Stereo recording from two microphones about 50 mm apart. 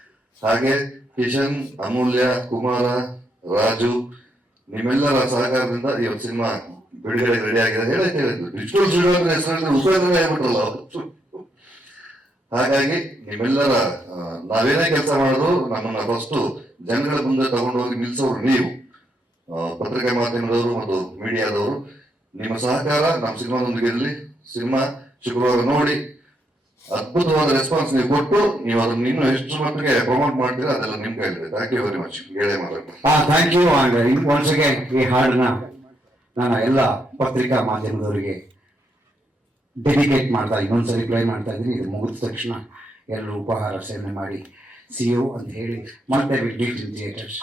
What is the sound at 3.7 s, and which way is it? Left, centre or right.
A man's voice, right.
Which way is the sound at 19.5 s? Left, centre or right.
Right.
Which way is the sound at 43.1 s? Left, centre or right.
Right.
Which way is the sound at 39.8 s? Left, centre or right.
Right.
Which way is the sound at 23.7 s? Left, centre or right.
Right.